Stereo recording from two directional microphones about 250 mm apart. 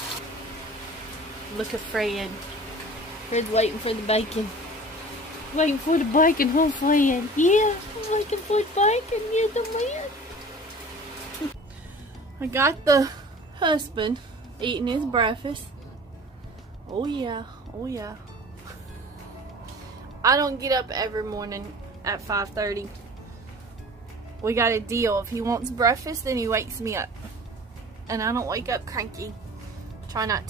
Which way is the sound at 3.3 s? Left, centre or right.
Left.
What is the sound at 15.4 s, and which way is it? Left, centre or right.
A woman's voice, right.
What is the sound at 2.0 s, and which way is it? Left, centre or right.
Speech, centre.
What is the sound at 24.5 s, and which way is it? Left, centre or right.
A woman's voice, centre.